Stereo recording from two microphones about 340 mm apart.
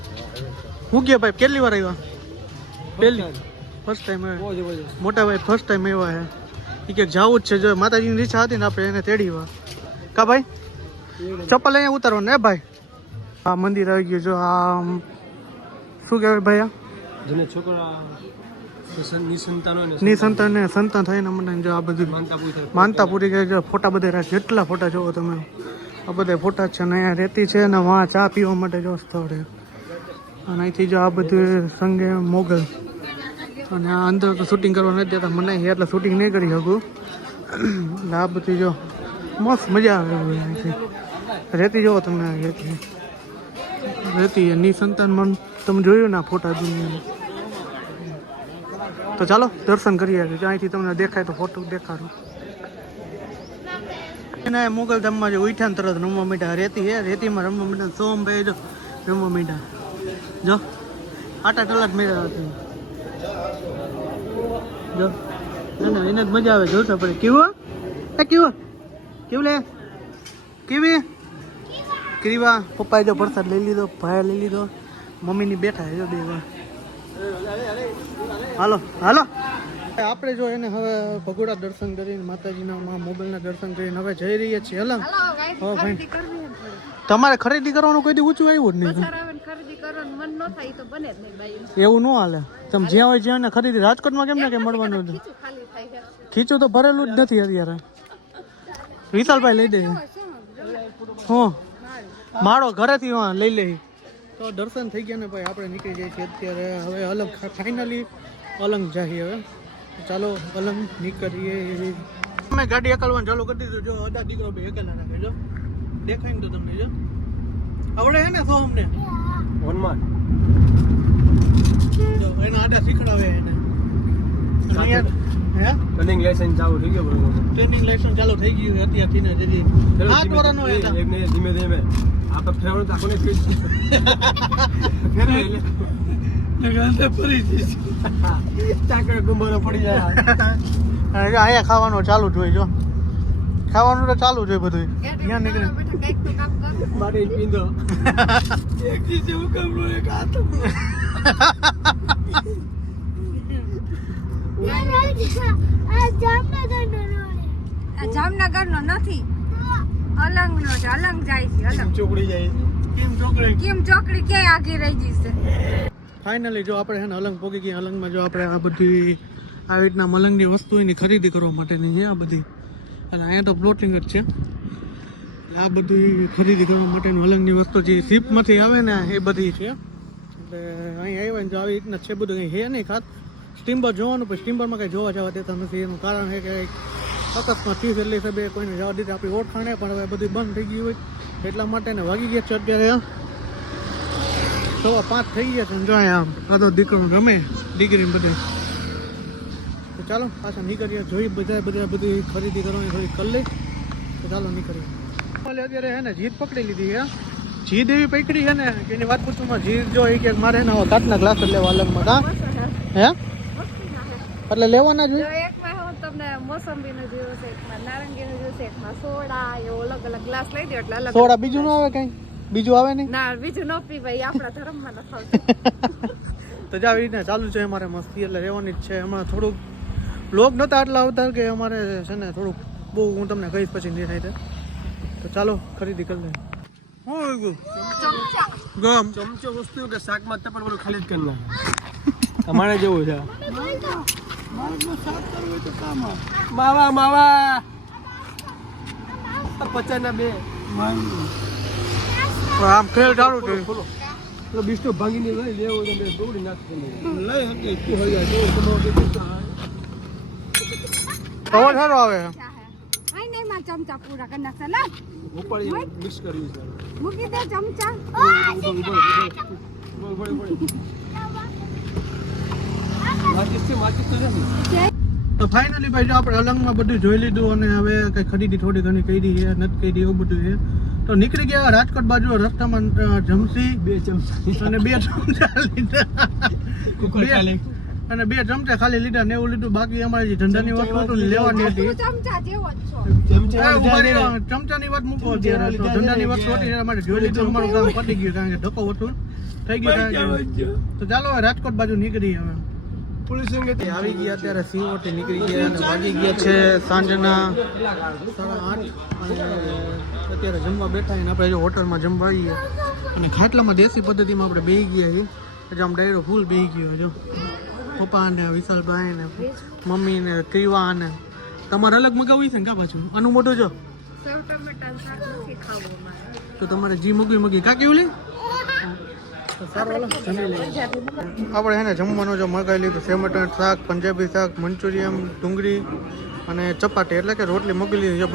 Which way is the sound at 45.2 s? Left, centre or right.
Centre.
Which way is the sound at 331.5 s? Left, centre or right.
Centre.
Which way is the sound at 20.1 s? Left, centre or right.
Centre.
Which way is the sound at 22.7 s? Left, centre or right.
Centre.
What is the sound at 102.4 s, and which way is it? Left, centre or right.
Speech, centre.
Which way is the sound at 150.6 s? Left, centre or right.
Centre.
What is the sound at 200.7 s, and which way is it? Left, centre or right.
Speech, centre.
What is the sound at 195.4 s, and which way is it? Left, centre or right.
Speech, centre.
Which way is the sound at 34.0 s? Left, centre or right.
Centre.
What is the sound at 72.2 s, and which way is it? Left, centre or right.
Speech, centre.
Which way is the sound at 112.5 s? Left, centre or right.
Centre.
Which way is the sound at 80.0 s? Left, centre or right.
Centre.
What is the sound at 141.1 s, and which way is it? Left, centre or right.
Speech, centre.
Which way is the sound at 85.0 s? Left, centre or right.
Centre.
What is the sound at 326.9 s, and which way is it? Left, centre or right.
A man's voice, centre.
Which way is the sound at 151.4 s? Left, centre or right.
Centre.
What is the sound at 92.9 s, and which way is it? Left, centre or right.
Speech, centre.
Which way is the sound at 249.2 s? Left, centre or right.
Centre.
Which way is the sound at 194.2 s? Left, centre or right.
Right.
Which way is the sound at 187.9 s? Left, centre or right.
Centre.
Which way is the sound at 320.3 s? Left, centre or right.
Left.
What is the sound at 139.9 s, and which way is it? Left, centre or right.
Speech, centre.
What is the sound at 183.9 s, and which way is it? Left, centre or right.
Speech, right.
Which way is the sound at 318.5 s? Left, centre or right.
Left.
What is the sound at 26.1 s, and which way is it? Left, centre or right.
Speech, centre.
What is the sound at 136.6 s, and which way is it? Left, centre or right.
A man's voice, left.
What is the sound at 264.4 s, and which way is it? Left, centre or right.
Speech, centre.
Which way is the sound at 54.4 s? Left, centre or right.
Centre.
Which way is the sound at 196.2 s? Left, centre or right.
Left.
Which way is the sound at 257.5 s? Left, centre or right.
Left.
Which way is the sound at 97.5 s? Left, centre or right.
Centre.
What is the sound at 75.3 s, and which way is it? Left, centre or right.
A man's voice, centre.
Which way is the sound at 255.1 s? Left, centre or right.
Left.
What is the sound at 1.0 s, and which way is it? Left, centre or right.
Speech, centre.